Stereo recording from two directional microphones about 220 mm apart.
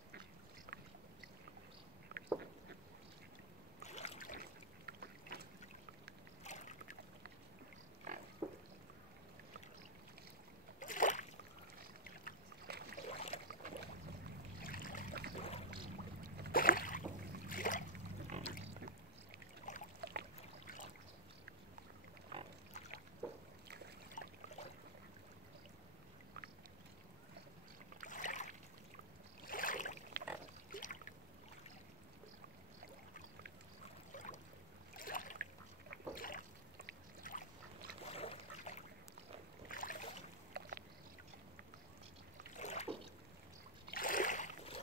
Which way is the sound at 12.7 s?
45° right (ahead or behind).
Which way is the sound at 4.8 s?
45° right (ahead or behind).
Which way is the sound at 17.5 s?
35° left (ahead or behind).